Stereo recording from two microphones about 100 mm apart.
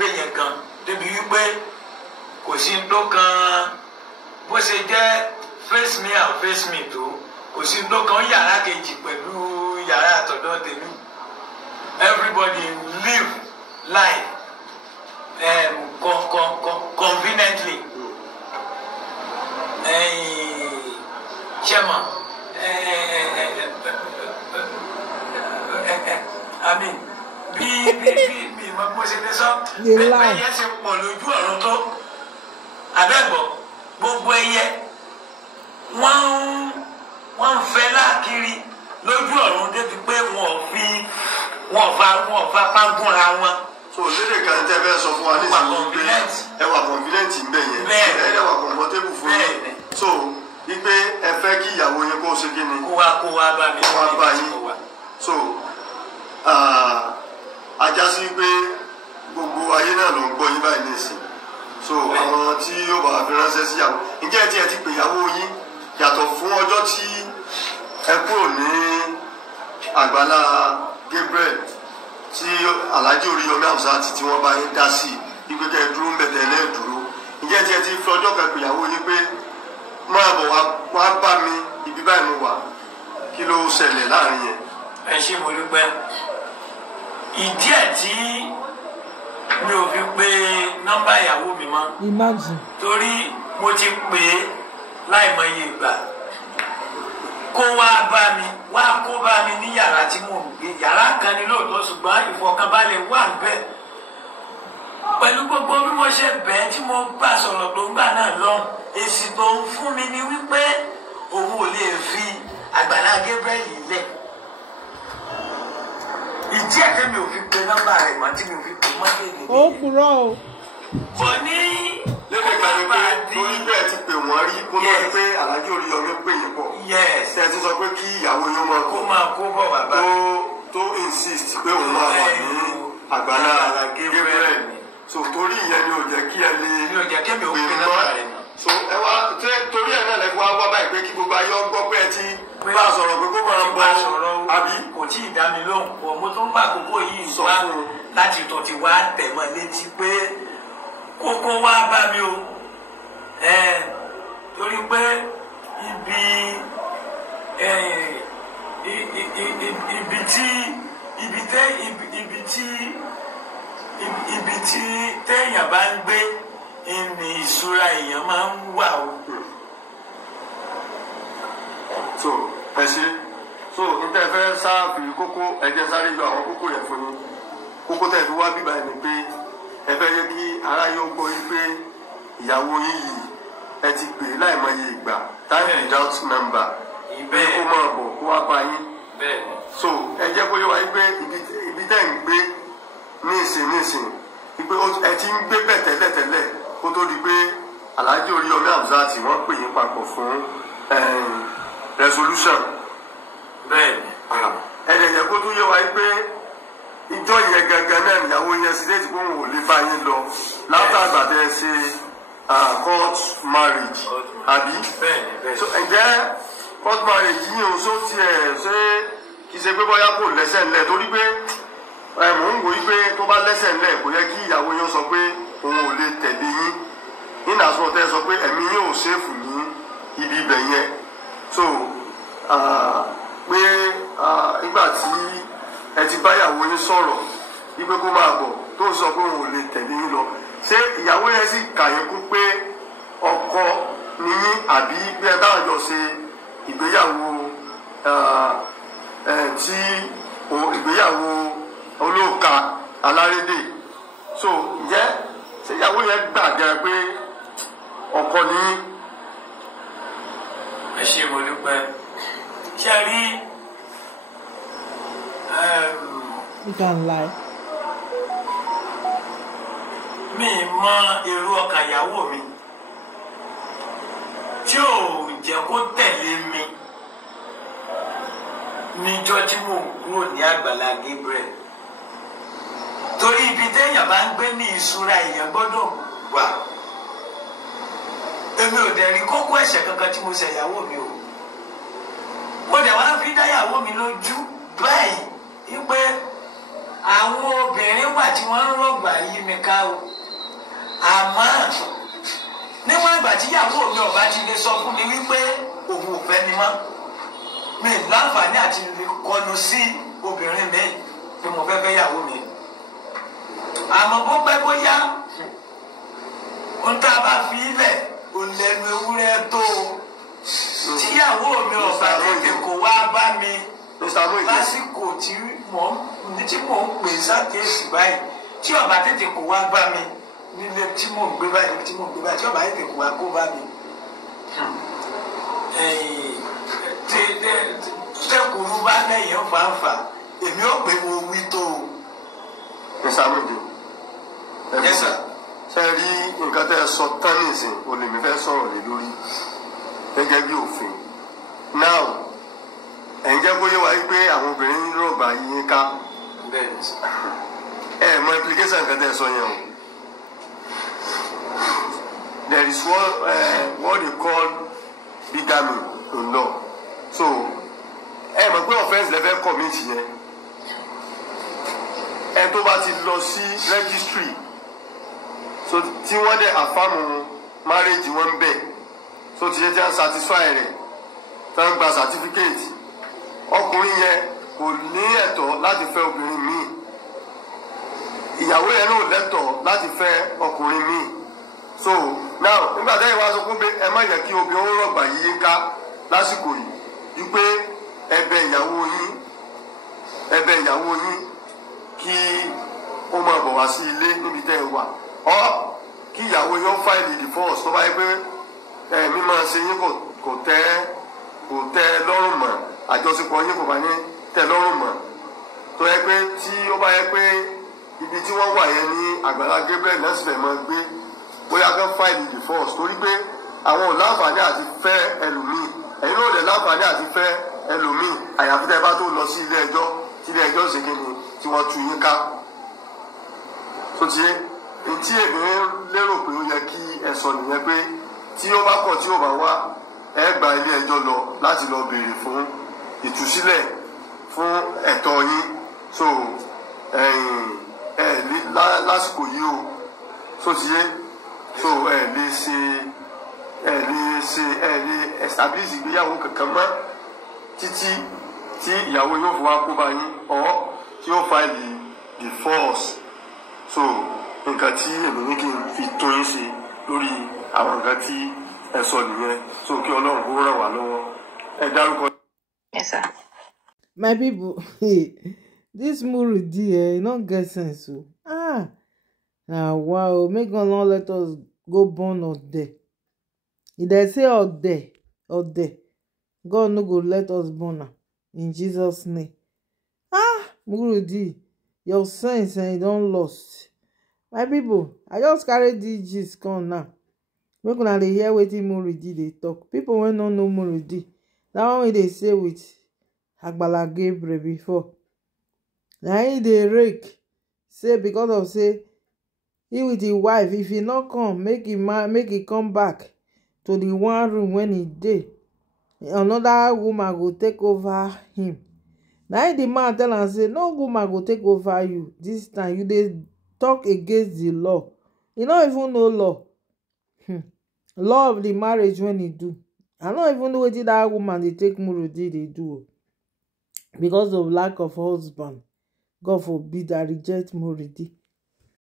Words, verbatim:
yẹn gan débi wípé kò sí tó kan bó ṣe jẹ́ face me and face me tó kò sí tó kan yàrá kejì pẹ̀lú yàrá àtọ̀dọ̀ tèmi everybody live life um, con con con conveniently chairman I mean bí bí bí bí mo ṣe ní sọ bẹ́ẹ̀ yẹn ṣe pọ̀ lójú ọ̀run tó abẹ́gbọ̀ gbogbo ẹyẹ wọ́n wọ́n ń fẹ́ láàkiri lójú ọ̀run débi pé wọn ò fi wọn ò fa wọn ò fa pàgùnra wọn. so lédè kan tẹ́ fẹ́ sọ fún wa nísìnyí pé ẹ wà confident ń bẹ̀ yẹn ẹ wà comfortable fún yín so wípé ẹ fẹ́ kí ìyàwó yẹn kó ṣe kí ni. kó wá kó wá bá mi. kó wá bá yín so ajá sí pé gbogbo ayé náà ló ń gbọ́ yín báyìí nísìn so àwọn tí yóò bá fi ránṣẹ́ sí ìyàwó ǹjẹ́ tí ẹ ti pè ìyàwó yín yàtọ̀ fún ọjọ́ tí ẹ kúrò ní àgbàlá Gabriel tí Alhaji Oríyọmí Hamzat tí wọ́n bá yín dá sí wípé kẹ́ ẹ dúró ń bẹ̀tẹ̀ lẹ́ẹ̀dúró ǹjẹ́ tí ẹ ti fi ọjọ́ kan pè ìyàwó yín pé máa bọ̀ wá bá mi ibi báyìí mo wà kí ló ṣẹlẹ̀ láàrin yẹn. ẹ ṣe mo dúpẹ́ ìdí ẹ̀ tí mi ò fi pé nọ́mbà ìyàwó mi mọ́ torí mo ti pè é láìmọye ìgbà kó wá bá mi wá kó bá mi ní yàrá tí mò ń gbé yàrá kan ní lóòótọ́ ṣùgbọ́n ìfọ̀kànbalẹ̀ wà bẹ́ẹ̀ pẹ̀lú gbogbo bí mo ṣe bẹ́ẹ̀ tí mo bá sọ̀rọ̀ tó ń gbà náà lọ́hùn èsì tó ń fún mi ni wípé òun ò lè fi àgbàlá Gabriel lẹ̀ ìdí ẹ̀ tí mi ò fi pe nọ́mbà rẹ̀ mọ́ tí mi ò fi pe mọ́ kéde. ó kúrò o. kò ní. lẹ́gbẹ̀ẹ́ kan pé lórí bẹ́ẹ̀ ti pè wọ́n rí kó lọ pé Alhaji Oríyọmí pè yín pọ̀. yes. ẹ ti sọ pé kí ìyàwó yín máa kó máa kó bọ̀ bàbá. tó tó insist pé òun máa wà ní àgbàlá Gabriel. so torí ìyẹn ni ò jẹ́ kí ẹ lè. mi ò jẹ́ kí mi ò pe nọ́mbà rẹ̀ mọ́. so ẹ wá torí ẹ náà lẹ wá wá báyìí pé kí gbogbo ayé ọgbọ́ pé ẹ ti bá a sọ̀rọ̀ pé kó máa ń bọ̀ àbí. kò tí ì dá mi lóhùn pọ̀ mo tún bá àkókò yìí sọ láti tó ti wá tẹ̀mọ́ létí pé kókó wá bá mi o torí pé ibi ibi tí ibi tẹ́ ibi tí ibi tí téèyàn bá ń gbé ní ìṣúra èèyàn máa ń wà o. so ẹ ṣe so n tẹ fẹ́ sáàbì kókó ẹjẹ sáré yọ àwọn kókó yẹn fún yín kókó tẹ fi wá bíbá ẹni pé ẹ fẹ́ yẹ kí ara yóò gbọ́ yín pé ìyàwó yín yìí ẹ ti pè é láìmọye ìgbà time without number bẹ́ẹ̀ kó máa bọ̀ kó wá bá yín so ẹ jẹ́ kó yẹ wá yín pé ibi tẹ́ ń gbé ní ìsìn ní ìsìn wípé ẹ ti ń gbé bẹ̀ tẹ́lẹ̀tẹ́lẹ̀ kó tó di pé Alhaji Oríyọmí Hamzat wọ́n pè yín papọ̀ fún resolution bẹ́ẹ̀ ẹ̀ẹ́dẹ̀yẹ kó tún yẹ wá pé ìjọ yẹn gangan náà ìyàwó yẹn sí létí pé òun ò lè bá yín lọ látàgbà tẹ́ ẹ ṣe court marriage àbí ǹjẹ́ court marriage yìí ò só tiẹ̀ ṣé kì í ṣe pé bóyá kò lẹ́sẹ̀ ńlẹ̀ torí pé mò ń wòye pé tó bá lẹ́sẹ̀ ńlẹ̀ kò yẹ kí ìyàwó yẹn sọ pé òun ò lè tẹ̀lé yín nínú àsọ tẹ́ sọ pé ẹ̀mí yín ò ṣèfù ní ibi ibẹ̀ yẹn so pé nígbà tí ẹ ti bá ìyàwó yín sọ̀rọ̀ wípé kó máa bọ̀ tó ń sọ pé òun ò lè tẹ̀lé yín lọ ṣé ìyàwó yẹn sì kà yín kú pé ọkọ ni yín àbí bí ẹ bá jọ ṣe ìgbéyàwó tí ìgbéyàwó olóòka alárédè so ǹjẹ́ ṣé ìyàwó yẹn gbàgbé pé ọkọ ni yín. ẹ ṣe mo dúpẹ́ ṣe rí mi mọ èrò ọkàn ìyàwó mi tí ò jẹ́ kó tẹ̀lé mi níjọ́ tí mò ń kúrò ní Àgbàlá Gabriel torí ibi téèyàn bá ń gbé ní ìṣúra èèyàn gbọ́dọ̀ wà. Èmi ò dẹ̀ rí kókó ẹ̀ṣẹ̀ kankan tí mo ṣe ìyàwó mi o. Mo dẹ̀ wá fi dáyàwó mi lójú báyìí wípé àwọn obìnrin wà tí wọ́n ń rọ̀gbà yí mi ká o. Àmọ́ níwọ̀n ìgbà tí ìyàwó mi ọ̀bá ti lè sọ fún mi wípé òun ò fẹ́ mi mọ́, mi láǹfààní àti kọnu sí obìnrin mi pé mo fẹ́ fẹ́ ìyàwó mi. Àmọ́ bó pẹ́ bóyá ń tá a bá fi ilẹ̀ ò lẹ́nu ewúrẹ́ tó tíyàwó mi ọ̀bá tètè kò wá bá mi lásìkò tí mò ń pè sákèésì báyìí, tí ọ̀bá tètè kò wá bá mi nílé tí mò ń gbé báyìí tí mò ń gbé báyìí tí ọ̀bá tètè kò wá kó bá mi. Tẹ́kùrú bá lẹ́yìn fàáfà èmi ò pé mo wí tó o. Ẹ sàmójú. Ẹ sà. Ṣé rí nǹkan tẹ́ ẹ sọ tán nìsín olèmí fẹ́ sọ̀rọ̀ lé lórí gẹ́gẹ́ bí òfin. Now ẹ̀ ń jẹ́ bóyá wáyé pé àwọn obìnrin ń rọ̀gbà yín ká. Ẹ mọ implication nǹkan tẹ́ ẹ sọ yẹn o. There is what, uh, what they call bigamy in law. So ẹ mọ̀ pé offence lẹ fẹ́ commit yẹn. Ẹ tó bá ti lọ sí registry so tí wọ́n dẹ̀ àfàmù marriage wọn bẹ̀ so ti yẹ tí wọ́n satisfy rẹ̀ tí wọ́n gba certificate, ọkùnrin yẹn kò ní ẹ̀tọ́ láti fẹ́ obìnrin míì, ìyàwó yẹn náà lẹ́tọ̀ọ́ láti fẹ́ ọkùnrin míì. So now nígbà tẹ́yìn wá sọ pé ẹ má yẹ kí obìnrin ó rọ̀gbà yíyí ká lásìkò yìí wípé ẹ̀bẹ̀ ìyàwó yín ẹ̀bẹ̀ ìyàwó yín kí ó máa bọ̀ wá sí ilé níbi tẹ́ ẹ wà, ọ kí ìyàwó yín ó fáìlì divorce tó bá yẹ pé ẹ mímọ ṣe yín kò tẹ́ kò tẹ́ lọ́rùn mọ́, àjọṣepọ̀ yín kò bá ní tẹ́ lọ́rùn mọ́, tó yẹ pé tí ó bá yẹ pé ibi tí wọ́n wà yẹn ní Àgbàlá Gabriel náà sì fẹ́ máa gbé bóyá kán fáìlì divorce torí pé àwọn ò láǹfààní àti fẹ́ ẹlòmíì, ẹ̀yin náà ò dẹ̀ láǹfààní àti fẹ́ ẹlòmíì àyàfi tẹ́ bá tó lọ sí ilé ẹjọ́ tí ilé ẹjọ́ ṣe kíni tí wọ́n tú yín ká. tó ti yé etí èmi lérò pé ó yẹ kí ẹ sọ nìyẹn pé tí ó bá kọ̀ tí ó bá wá ẹ gba ilé ẹjọ́ lọ láti lọ béèrè fún ìtúsílẹ̀ fún ẹ̀tọ́ yín. so ẹ̀yìn ẹ̀ lásìkò yìí o tó ti yé so ẹ̀ lè ṣe ẹ̀ lè ṣe ẹ̀ lè establish ìgbéyàwó kankan mọ́ títí tí ìyàwó yóò fi wá kó bá yín ọ̀ tí yóò file divorce. so nǹkan tí èmi ní kí n fi tún yín ṣe lórí àwọn nǹkan tí ẹ sọ nìyẹn, so kí Ọlọ́run kó ràn wá lọ́wọ́. Ẹ dárúkọ. Yes sir. My people, this Muridi eh, no get sense o. Ah, ah wow, make God not let us go born Ode. If they say Ode, Ode, God no go let us born am in Jesus' name. Ah, Muridi, your sense eh, don lost. My people, I just carry this gist come now. Make una dey hear wetin Muridi dey talk. People wey no know Muridi, that one wey dey say with Àgbàlá Gabriel before, na he dey rake say because of say he with his wife, if he no come make him make he come back to the one room when he dey, another woman go take over him. Na the man tell am say no woman go take over you this time, you dey talk against the law. You no even know law. Hmm. Law of the marriage when he do. I no even know wetin that woman dey take Muridi dey do because of lack of husband. God forbid I reject Muridi.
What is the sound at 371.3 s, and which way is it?
Speech, 40° left (ahead or behind).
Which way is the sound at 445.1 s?
35° left (ahead or behind).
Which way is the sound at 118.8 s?
20° left (ahead or behind).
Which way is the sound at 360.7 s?
35° left (ahead or behind).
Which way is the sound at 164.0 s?
25° left (ahead or behind).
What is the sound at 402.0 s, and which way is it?
A man's voice, 35° left (ahead or behind).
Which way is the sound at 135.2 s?
15° left (ahead or behind).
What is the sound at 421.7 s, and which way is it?
A man's voice, 40° left (ahead or behind).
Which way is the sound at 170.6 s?
25° left (ahead or behind).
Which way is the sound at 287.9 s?
35° left (ahead or behind).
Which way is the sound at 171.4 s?
20° left (ahead or behind).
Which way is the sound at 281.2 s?
25° left (ahead or behind).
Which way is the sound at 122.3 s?
15° left (ahead or behind).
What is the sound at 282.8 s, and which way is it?
A man's voice, 35° left (ahead or behind).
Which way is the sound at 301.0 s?
40° left (ahead or behind).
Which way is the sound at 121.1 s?
10° left (ahead or behind).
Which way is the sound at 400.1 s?
45° left (ahead or behind).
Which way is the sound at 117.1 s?
15° left (ahead or behind).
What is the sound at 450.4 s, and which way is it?
A man's voice, 35° left (ahead or behind).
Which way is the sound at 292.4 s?
35° left (ahead or behind).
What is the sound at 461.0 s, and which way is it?
A man's voice, 5° left (ahead or behind).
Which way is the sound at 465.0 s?
30° left (ahead or behind).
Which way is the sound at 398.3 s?
40° left (ahead or behind).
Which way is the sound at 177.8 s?
30° left (ahead or behind).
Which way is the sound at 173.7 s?
20° left (ahead or behind).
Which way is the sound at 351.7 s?
40° left (ahead or behind).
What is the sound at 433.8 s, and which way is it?
A man's voice, 35° left (ahead or behind).